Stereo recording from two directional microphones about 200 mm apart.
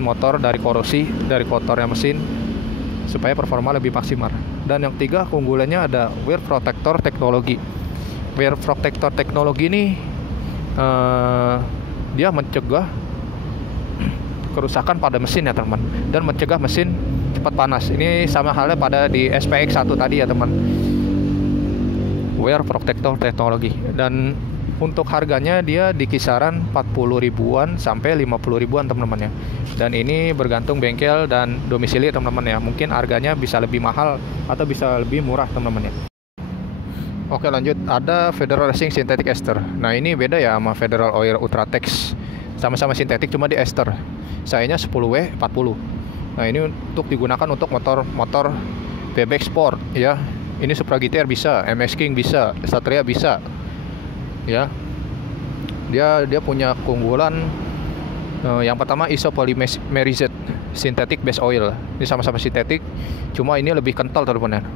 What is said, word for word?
motor dari korosi, dari kotornya mesin, supaya performa lebih maksimal. Dan yang ketiga, keunggulannya ada wear protector teknologi. Wear protector teknologi ini uh, dia mencegah kerusakan pada mesin ya teman, dan mencegah mesin cepat panas. Ini sama halnya pada di S P X satu tadi ya teman, wear protector teknologi. Dan untuk harganya dia di kisaran empat puluh ribuan sampai lima puluh ribuan teman-teman ya. Dan ini bergantung bengkel dan domisili teman-teman ya. Mungkin harganya bisa lebih mahal atau bisa lebih murah teman-teman ya. Oke lanjut, ada Federal Racing Synthetic Ester. Nah ini beda ya sama Federal Oil Ultratex. Sama-sama sintetik cuma di ester. Sayanya sepuluh W empat puluh. Nah ini untuk digunakan untuk motor-motor B B X Sport ya. Ini Supra G T R bisa, M X King bisa, Satria bisa. Ya, dia dia punya keunggulan uh, yang pertama isopolymerized synthetic base oil. Ini sama-sama sintetik, cuma ini lebih kental teman-teman.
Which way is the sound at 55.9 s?
50° left (ahead or behind).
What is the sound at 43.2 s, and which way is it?
Speech, 50° left (ahead or behind).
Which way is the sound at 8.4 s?
50° left (ahead or behind).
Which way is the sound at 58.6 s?
50° left (ahead or behind).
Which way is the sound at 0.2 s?
50° left (ahead or behind).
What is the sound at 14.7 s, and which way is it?
Speech, 45° left (ahead or behind).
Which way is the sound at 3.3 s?
45° left (ahead or behind).